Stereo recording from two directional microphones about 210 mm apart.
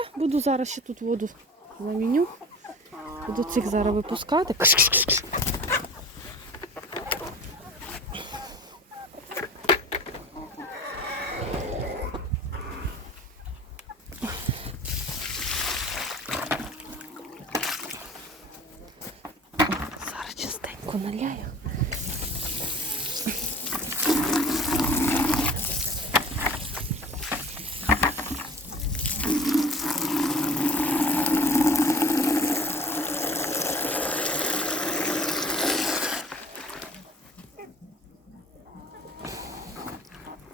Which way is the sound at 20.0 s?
5° right (ahead or behind).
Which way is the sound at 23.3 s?
45° right (ahead or behind).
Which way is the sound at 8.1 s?
20° right (ahead or behind).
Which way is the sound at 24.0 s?
Centre (ahead or behind).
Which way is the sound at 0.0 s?
30° right (ahead or behind).